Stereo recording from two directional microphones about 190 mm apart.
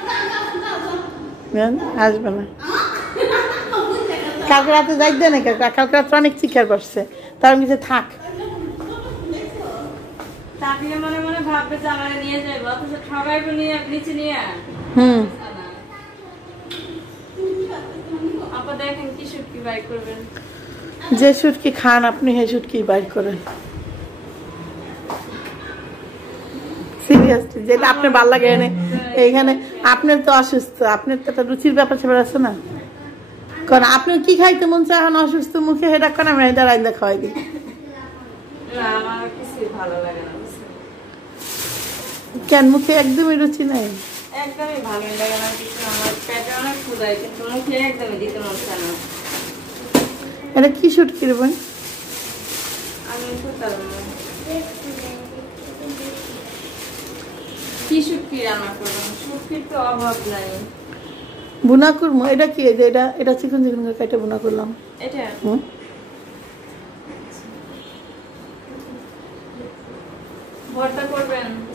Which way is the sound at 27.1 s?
10° right (ahead or behind).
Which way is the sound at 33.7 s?
20° right (ahead or behind).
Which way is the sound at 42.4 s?
20° right (ahead or behind).